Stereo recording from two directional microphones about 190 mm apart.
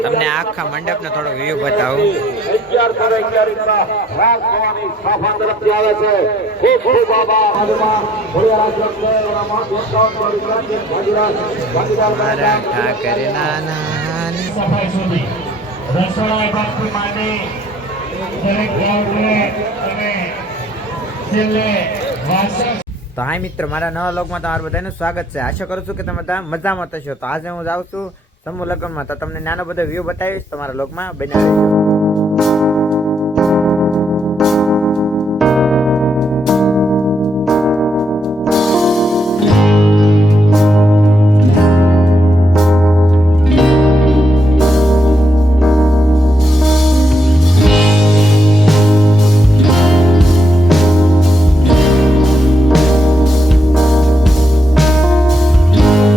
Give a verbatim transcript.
તમને આખા મંડપનો થોડો વ્યૂ બતાવું. તો હા મિત્રો, મારા નવા લોગમાં તમારું બધાનું સ્વાગત છે. આશા કરું છું કે તમે બધા મજામાં થશો. તો આજે હું જાઉં છું સમૂહ લગ્નમાં, તો તમને નાનો બધો વ્યૂ બતાવીશ તમારા લોગમાં બનાવી.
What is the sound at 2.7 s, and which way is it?
Speech, 65° left (ahead or behind).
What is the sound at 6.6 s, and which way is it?
Speech, 50° left (ahead or behind).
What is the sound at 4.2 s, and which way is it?
Speech, 55° left (ahead or behind).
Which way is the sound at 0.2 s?
Centre (ahead or behind).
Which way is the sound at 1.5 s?
5° left (ahead or behind).